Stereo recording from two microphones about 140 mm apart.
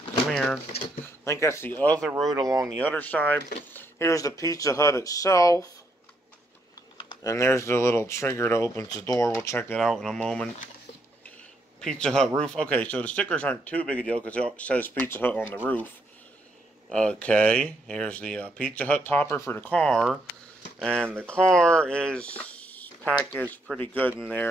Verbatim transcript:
Come here. I think that's the other road along the other side. Here's the Pizza Hut itself. And there's the little trigger to open the door. We'll check that out in a moment. Pizza Hut roof. Okay, so the stickers aren't too big a deal because it says Pizza Hut on the roof. Okay, here's the uh, Pizza Hut topper for the car. And the car is packaged pretty good in there.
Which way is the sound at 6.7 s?
25° left (ahead or behind).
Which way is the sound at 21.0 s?
10° right (ahead or behind).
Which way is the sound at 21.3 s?
5° left (ahead or behind).